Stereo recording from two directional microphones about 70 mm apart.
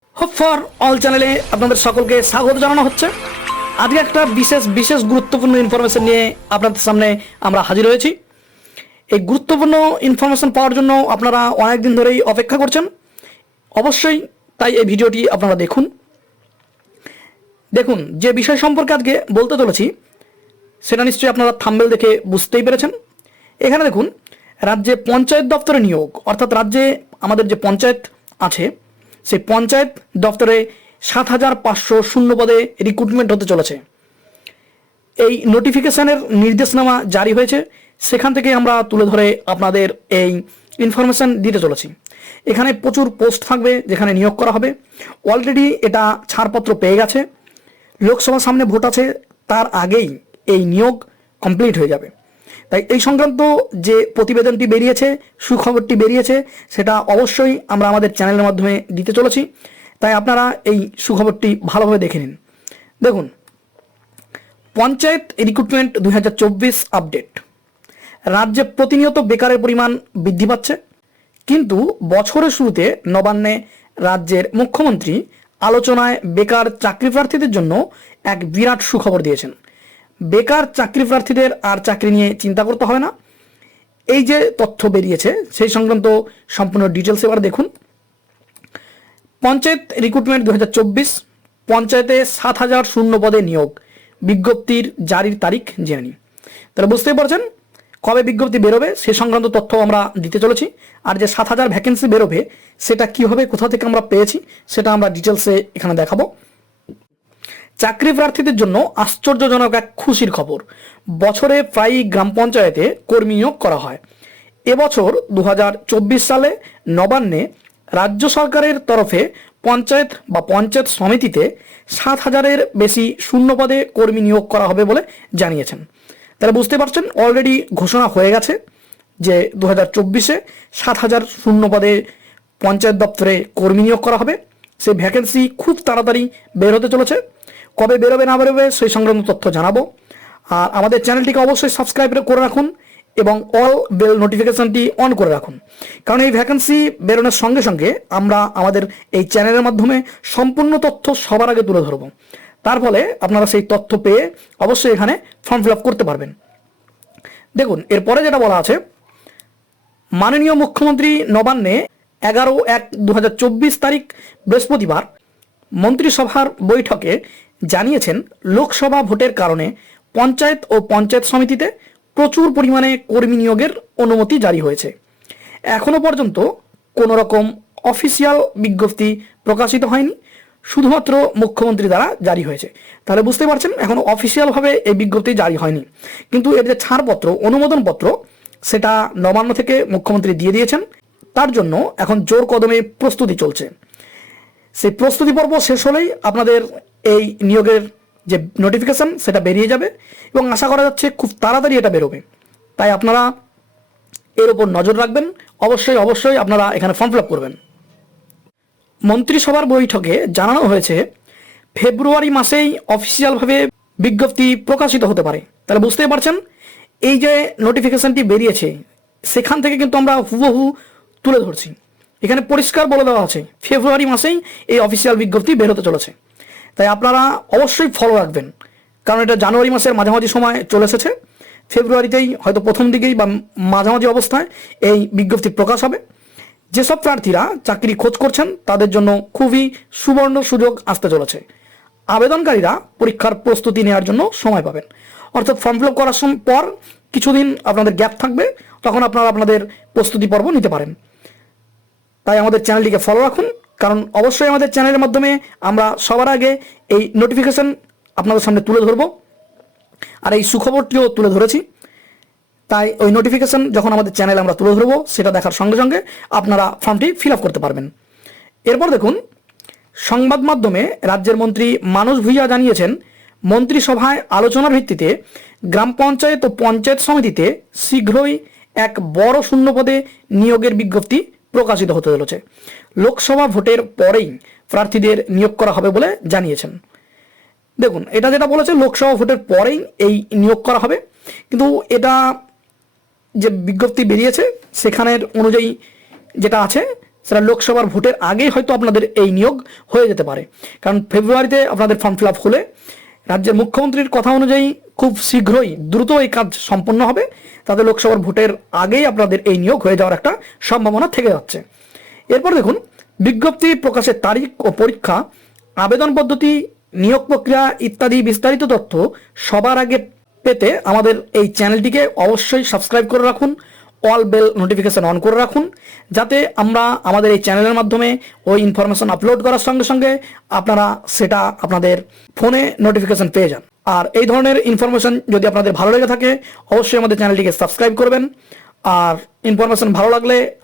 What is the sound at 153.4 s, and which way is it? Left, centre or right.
Speech, left.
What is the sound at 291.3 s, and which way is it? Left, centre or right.
Speech, left.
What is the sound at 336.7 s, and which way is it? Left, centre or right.
Speech, left.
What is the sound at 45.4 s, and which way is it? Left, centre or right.
Speech, left.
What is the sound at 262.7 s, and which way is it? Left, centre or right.
Speech, left.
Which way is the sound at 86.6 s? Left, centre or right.
Centre.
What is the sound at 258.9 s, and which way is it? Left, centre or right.
Speech, centre.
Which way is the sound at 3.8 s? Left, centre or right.
Left.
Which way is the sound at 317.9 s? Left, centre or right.
Left.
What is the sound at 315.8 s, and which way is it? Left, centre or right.
Speech, left.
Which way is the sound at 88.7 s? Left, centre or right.
Left.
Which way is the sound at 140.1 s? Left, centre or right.
Left.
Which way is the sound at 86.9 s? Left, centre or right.
Left.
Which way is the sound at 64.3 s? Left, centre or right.
Left.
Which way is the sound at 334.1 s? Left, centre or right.
Left.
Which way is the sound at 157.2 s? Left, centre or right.
Left.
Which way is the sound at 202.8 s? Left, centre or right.
Left.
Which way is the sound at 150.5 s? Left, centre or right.
Left.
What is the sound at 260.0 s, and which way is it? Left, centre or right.
Speech, left.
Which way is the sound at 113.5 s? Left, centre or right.
Left.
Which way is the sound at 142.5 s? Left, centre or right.
Centre.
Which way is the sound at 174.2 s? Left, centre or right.
Left.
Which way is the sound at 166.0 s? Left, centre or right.
Left.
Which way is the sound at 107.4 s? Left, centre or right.
Left.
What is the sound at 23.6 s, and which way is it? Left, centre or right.
Speech, left.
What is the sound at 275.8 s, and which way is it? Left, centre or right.
Speech, centre.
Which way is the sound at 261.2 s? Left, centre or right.
Left.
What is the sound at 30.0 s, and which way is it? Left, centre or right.
Speech, centre.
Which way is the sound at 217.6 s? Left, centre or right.
Left.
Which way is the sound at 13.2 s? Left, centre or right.
Left.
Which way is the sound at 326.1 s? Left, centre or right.
Left.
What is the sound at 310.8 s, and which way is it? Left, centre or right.
Speech, centre.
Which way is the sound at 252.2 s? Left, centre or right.
Left.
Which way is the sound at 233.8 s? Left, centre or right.
Left.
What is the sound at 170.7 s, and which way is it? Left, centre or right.
Speech, centre.